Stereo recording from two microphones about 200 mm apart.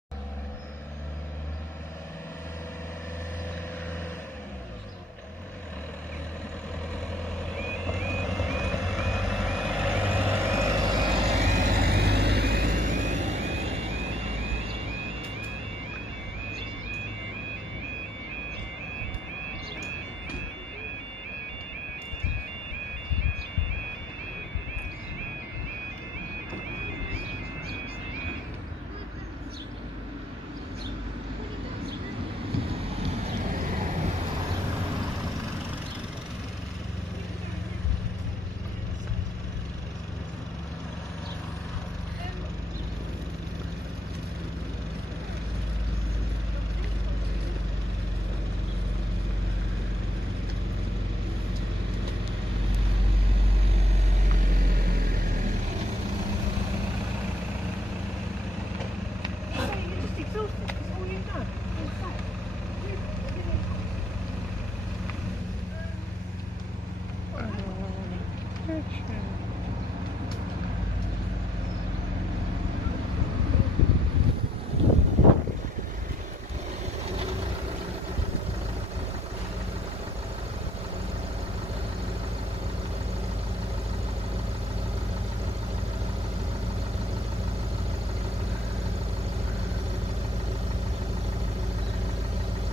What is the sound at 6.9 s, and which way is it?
Vehicle, 5° left (ahead or behind).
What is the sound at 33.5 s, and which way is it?
Vehicle, 40° right (ahead or behind).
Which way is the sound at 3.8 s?
10° left (ahead or behind).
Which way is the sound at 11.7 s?
50° right (ahead or behind).